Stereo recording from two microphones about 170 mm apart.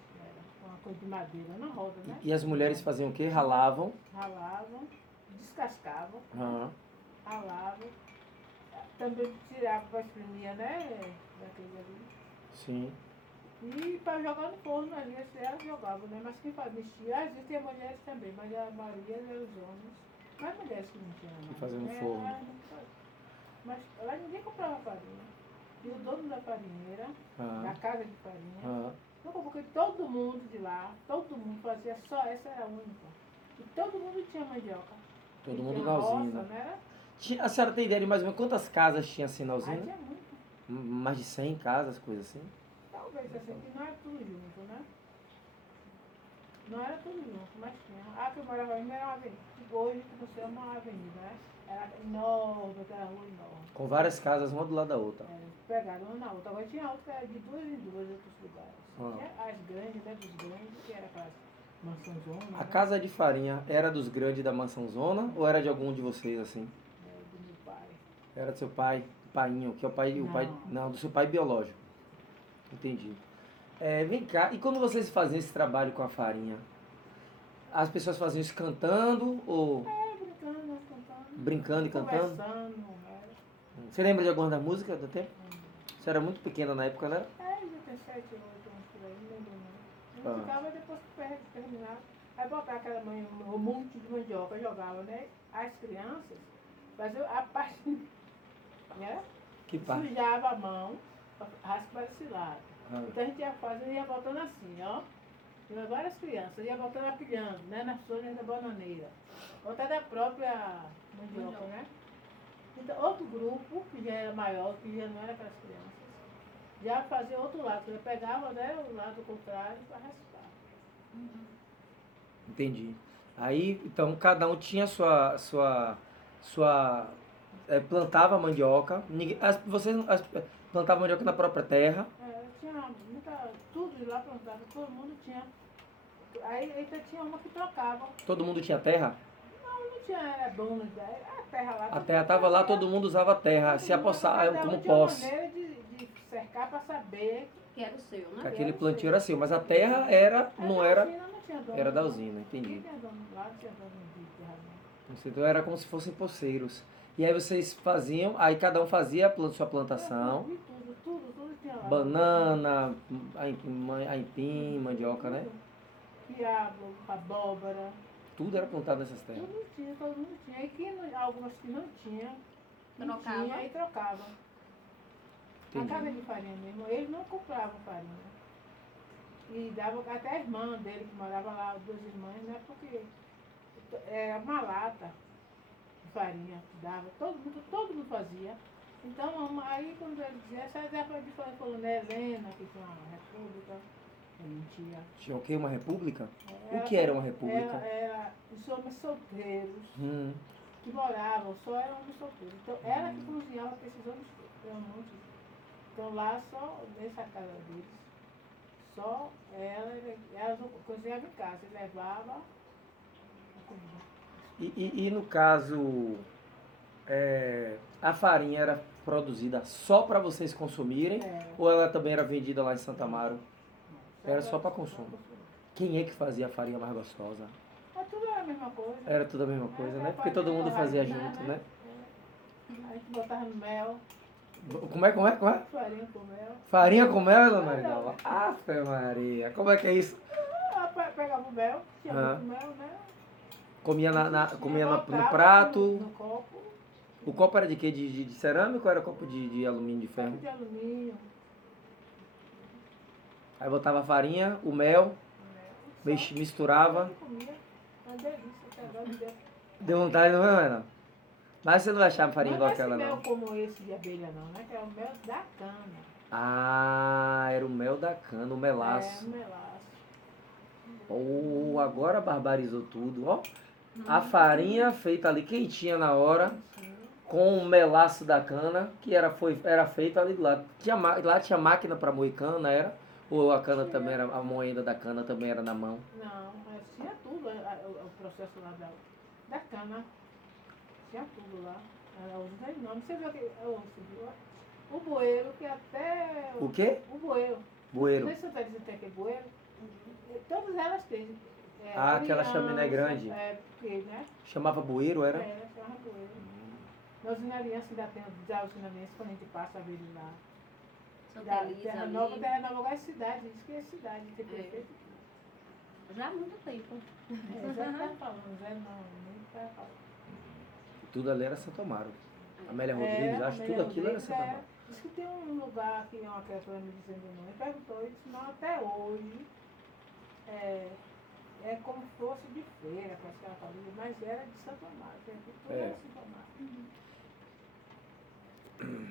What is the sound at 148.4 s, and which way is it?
Speech, 30° right (ahead or behind).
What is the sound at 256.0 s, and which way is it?
Speech, 25° right (ahead or behind).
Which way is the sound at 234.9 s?
25° right (ahead or behind).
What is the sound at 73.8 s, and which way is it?
Speech, 25° right (ahead or behind).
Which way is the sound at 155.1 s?
30° right (ahead or behind).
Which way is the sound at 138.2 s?
30° right (ahead or behind).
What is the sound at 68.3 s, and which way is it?
Speech, 25° right (ahead or behind).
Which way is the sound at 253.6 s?
25° right (ahead or behind).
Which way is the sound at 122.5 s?
35° right (ahead or behind).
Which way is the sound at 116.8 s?
15° right (ahead or behind).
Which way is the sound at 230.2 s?
15° right (ahead or behind).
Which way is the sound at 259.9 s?
25° right (ahead or behind).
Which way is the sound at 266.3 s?
25° right (ahead or behind).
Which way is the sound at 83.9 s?
20° right (ahead or behind).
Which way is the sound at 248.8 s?
20° right (ahead or behind).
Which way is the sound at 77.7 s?
25° right (ahead or behind).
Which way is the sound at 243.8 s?
25° right (ahead or behind).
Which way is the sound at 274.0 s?
20° right (ahead or behind).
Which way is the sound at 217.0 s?
20° right (ahead or behind).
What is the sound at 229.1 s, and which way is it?
Speech, 25° right (ahead or behind).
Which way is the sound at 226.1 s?
25° right (ahead or behind).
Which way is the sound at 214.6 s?
20° right (ahead or behind).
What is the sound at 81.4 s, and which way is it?
Speech, 20° right (ahead or behind).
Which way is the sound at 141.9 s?
30° right (ahead or behind).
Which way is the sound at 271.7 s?
25° right (ahead or behind).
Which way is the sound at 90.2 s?
25° right (ahead or behind).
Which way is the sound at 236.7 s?
25° right (ahead or behind).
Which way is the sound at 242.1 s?
30° right (ahead or behind).